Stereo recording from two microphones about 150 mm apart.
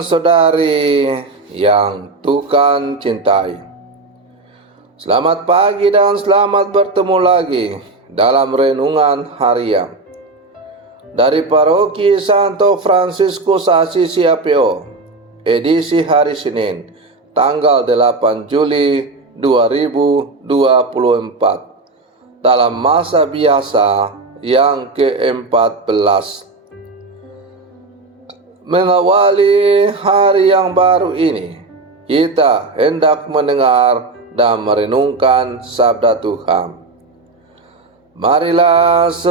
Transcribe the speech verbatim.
Saudari yang Tuhan cintai, selamat pagi dan selamat bertemu lagi dalam renungan harian dari Paroki Santo Fransiskus Assisi A P O, edisi hari Senin, tanggal delapan Juli dua ribu dua puluh empat, dalam masa biasa yang keempat belas. Mengawali hari yang baru ini, kita hendak mendengar dan merenungkan sabda Tuhan. Marilah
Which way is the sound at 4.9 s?
35° right (ahead or behind).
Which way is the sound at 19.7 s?
40° right (ahead or behind).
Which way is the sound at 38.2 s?
40° right (ahead or behind).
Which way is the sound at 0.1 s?
40° right (ahead or behind).